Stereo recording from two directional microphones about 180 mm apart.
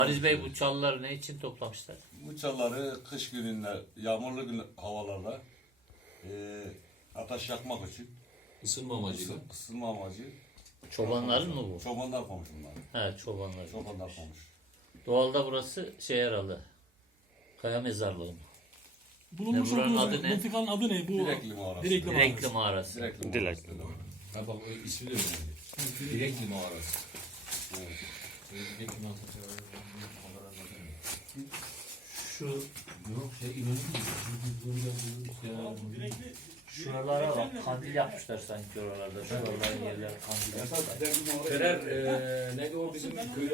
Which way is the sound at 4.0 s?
5° right (ahead or behind).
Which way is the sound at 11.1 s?
50° right (ahead or behind).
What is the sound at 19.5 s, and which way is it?
Speech, 30° right (ahead or behind).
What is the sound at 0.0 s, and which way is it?
Speech, 35° right (ahead or behind).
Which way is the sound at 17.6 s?
45° right (ahead or behind).